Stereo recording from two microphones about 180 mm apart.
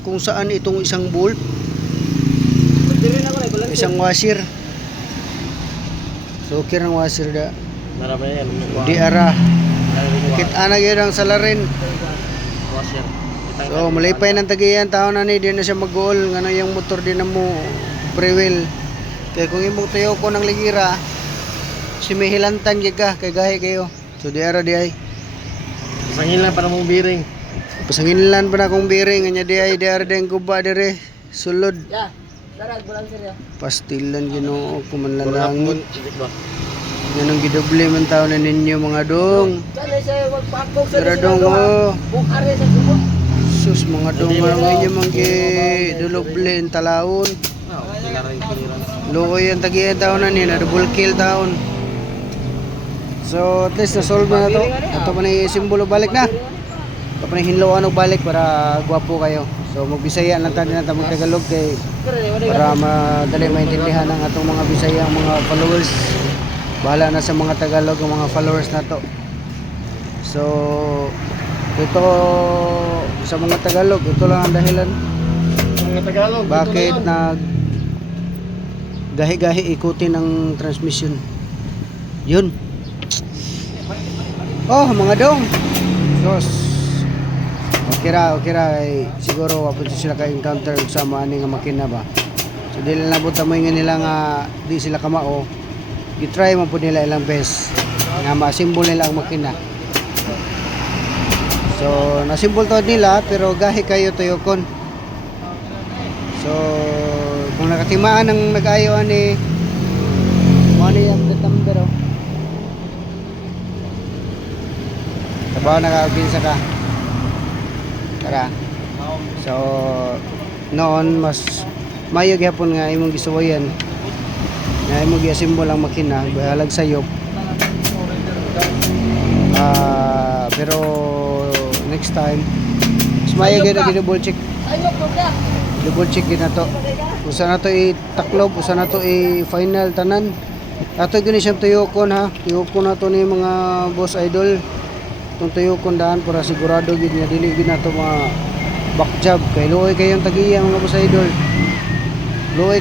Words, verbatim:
kung saan itong isang bolt, isang washer, so okay ng washer da di ara kit ana gyud ang salarin washer. So malipay ng tagiyan taon na ni di na siya mag-goal ngano yung motor din na mo pre-wheel. Kaya kung imong tuyo ko ng ligira simihilantan gyud ka kay gahi kayo. So di ara di ay pasangin lang para mong bearing. Pasangin lang pa na kong bearing anya di ay di ara din kuba dire sulod. Yeah. Darag bulan sir. Pastilan Ginoo ko man langit. Ganong gidoble man taon na ninyo mga dong. Tara dong oh. Sus mga dong mga inyo manggi duloble in talaon. Luoy ang tagiyan taon na nila double kill taon. So at least na-solve na to. Ito pa na yung simbolo balik na. Ito pa na hinloan o balik para gwapo kayo. So magbisaya lang tayo natin mag-Tagalog kay para madali maintindihan ang atong mga Bisaya mga followers. Bahala na sa mga Tagalog ang mga followers na to. So ito sa mga Tagalog, ito lang ang dahilan. Mga Tagalog, bakit nag gahi-gahi ikutin ang transmission. Yun. Oh, mga dong. Dos. Okay ra, okay ra. Eh, siguro wapon sila ka-encounter sa maani nga makina ba. So dili na buta mo nga nila nga di sila kamao. I-try mo po nila ilang beses nga ma-symbol nila ang makina. So na-symbol to nila pero gahi kayo tuyokon. So kung nakatimaan ng nag-ayo ani mo ni ang number oh. Tabaw nakabinsa ka. Tara. So noon mas mayo gyapon nga imong gisuwayan. Nga imong gi-symbol ang makina bahalag sayop. Ah uh, pero next time mas mayo gyud na double check. Double check gid na to. Usa na to i-taklob, usa na to i-final tanan. Ato gyud siyang tuyokon ha. Tuyokon na to ni mga boss idol. Itong tuyokon daan para sigurado gid nga dili gid na to mga back job kay luoy kayong tagiya mga boss idol. Luoy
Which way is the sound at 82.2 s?
Centre (ahead or behind).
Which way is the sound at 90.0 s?
Centre (ahead or behind).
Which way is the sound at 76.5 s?
Centre (ahead or behind).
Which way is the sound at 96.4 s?
Centre (ahead or behind).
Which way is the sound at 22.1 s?
Centre (ahead or behind).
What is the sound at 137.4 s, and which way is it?
Speech, centre (ahead or behind).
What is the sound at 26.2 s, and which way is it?
Speech, 30° left (ahead or behind).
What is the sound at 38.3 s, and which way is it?
Speech, 20° left (ahead or behind).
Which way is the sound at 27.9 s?
20° left (ahead or behind).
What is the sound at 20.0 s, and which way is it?
Speech, 5° left (ahead or behind).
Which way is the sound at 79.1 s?
Centre (ahead or behind).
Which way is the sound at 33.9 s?
20° left (ahead or behind).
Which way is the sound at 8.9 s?
10° left (ahead or behind).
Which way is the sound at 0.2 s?
5° left (ahead or behind).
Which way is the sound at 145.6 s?
5° right (ahead or behind).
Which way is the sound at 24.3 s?
15° left (ahead or behind).